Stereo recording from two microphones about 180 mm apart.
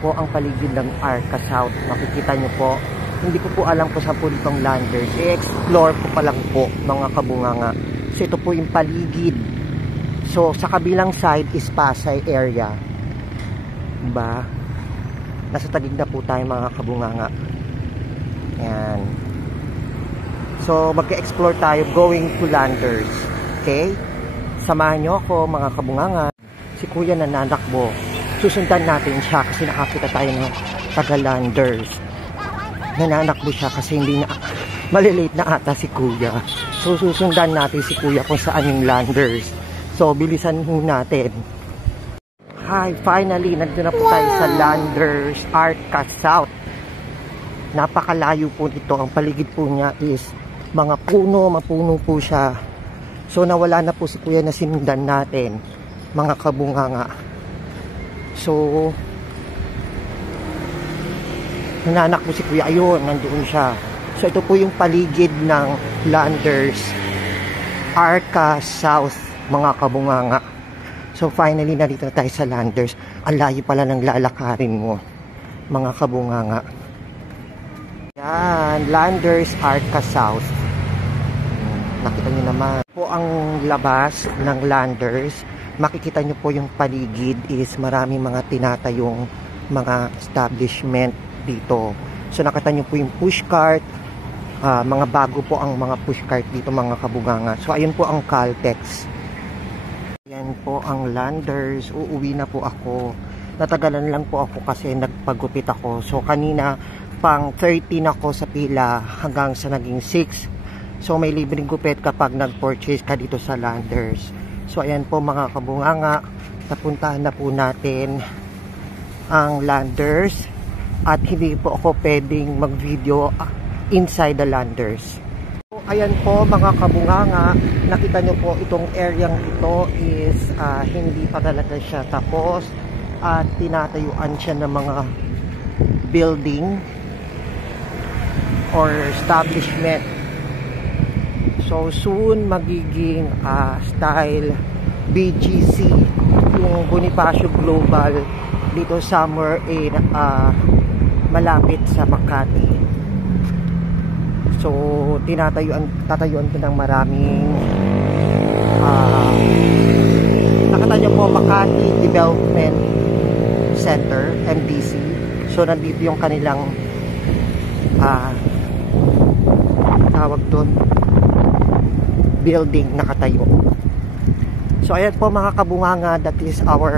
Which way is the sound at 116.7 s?
20° right (ahead or behind).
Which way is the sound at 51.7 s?
20° right (ahead or behind).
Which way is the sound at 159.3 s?
40° right (ahead or behind).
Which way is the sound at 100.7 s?
10° right (ahead or behind).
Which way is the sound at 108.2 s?
25° right (ahead or behind).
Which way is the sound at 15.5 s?
5° right (ahead or behind).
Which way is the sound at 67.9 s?
Centre (ahead or behind).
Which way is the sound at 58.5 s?
5° left (ahead or behind).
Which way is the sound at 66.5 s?
Centre (ahead or behind).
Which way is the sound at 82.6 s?
15° right (ahead or behind).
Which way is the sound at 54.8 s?
10° right (ahead or behind).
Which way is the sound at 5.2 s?
10° right (ahead or behind).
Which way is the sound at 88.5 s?
15° right (ahead or behind).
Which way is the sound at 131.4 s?
Centre (ahead or behind).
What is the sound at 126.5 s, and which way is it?
Speech, 10° right (ahead or behind).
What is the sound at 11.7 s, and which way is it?
Speech, 25° right (ahead or behind).